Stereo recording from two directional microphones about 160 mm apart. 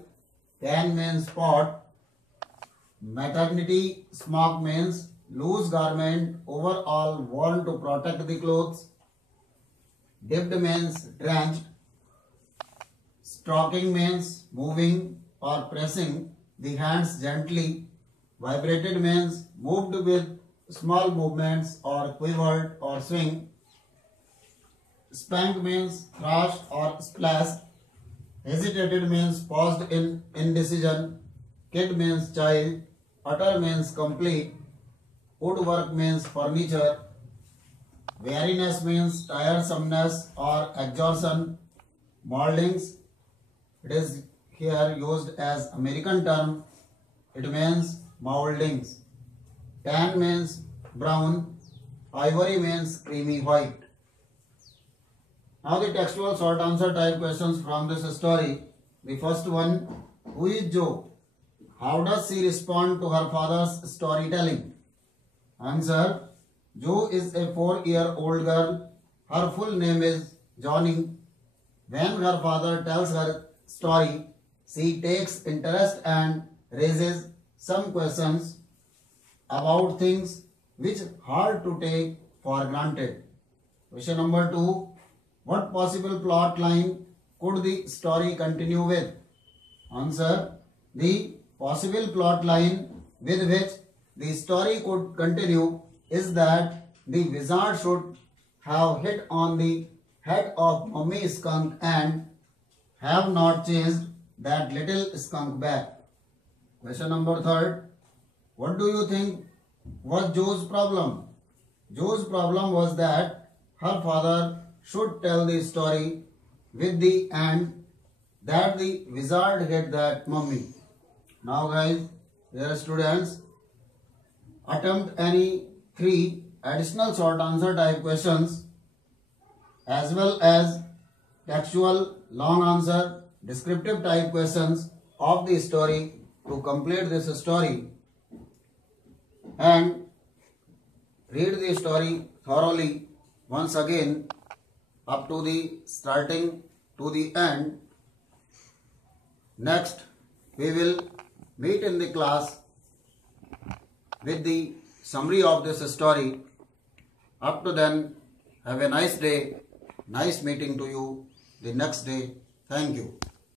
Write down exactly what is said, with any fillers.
Tan means spot. Maternity smock means loose garment, overall worn to protect the clothes. Dipped means drenched. Stroking means moving or pressing the hands gently. Vibrated means moved with small movements or quivered or swing. Spanked means thrashed or splashed. Hesitated means paused in indecision. Kid means child. Utter means complete. Woodwork means furniture. Weariness means tiresomeness or exhaustion. Moldings, it is here used as American term. It means moldings. Tan means brown. Ivory means creamy white. Now the textual short answer type questions from this story. The first one, who is Jo? How does she respond to her father's storytelling? Answer, Jo is a four-year-old girl. Her full name is Johnny. When her father tells her story, she takes interest and raises some questions about things which are hard to take for granted. Question number two. What possible plot line could the story continue with? Answer. The possible plot line with which the story could continue is that the wizard should have hit on the head of Mummy Skunk and have not chased that little skunk back. Question number third. What do you think was Jo's problem? Jo's problem was that her father should tell the story with the end that the wizard hit that mummy. Now guys, dear students, attempt any three additional short answer type questions as well as textual long answer descriptive type questions of the story to complete this story, and read the story thoroughly once again up to the starting to the end. Next, we will meet in the class with the summary of this story. Up to then, have a nice day. Nice meeting to you the next day. Thank you.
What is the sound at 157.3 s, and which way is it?
A man's voice, 10° left (ahead or behind).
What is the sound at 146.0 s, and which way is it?
A man's voice, 15° left (ahead or behind).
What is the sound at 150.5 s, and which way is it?
A man's voice, 15° left (ahead or behind).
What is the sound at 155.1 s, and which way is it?
A man's voice, 10° left (ahead or behind).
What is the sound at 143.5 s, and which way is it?
A man's voice, 15° left (ahead or behind).